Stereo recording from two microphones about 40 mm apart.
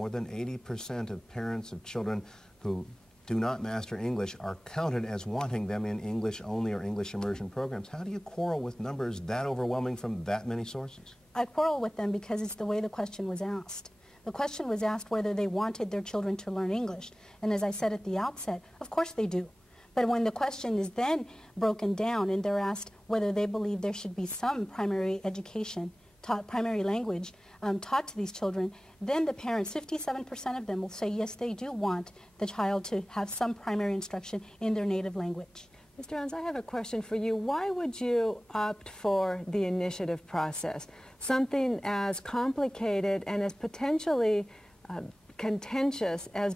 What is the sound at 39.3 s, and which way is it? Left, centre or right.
Speech, centre.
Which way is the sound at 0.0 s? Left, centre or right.
Centre.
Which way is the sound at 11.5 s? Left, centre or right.
Centre.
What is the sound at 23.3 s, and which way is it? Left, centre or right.
A woman's voice, centre.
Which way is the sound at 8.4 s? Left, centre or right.
Centre.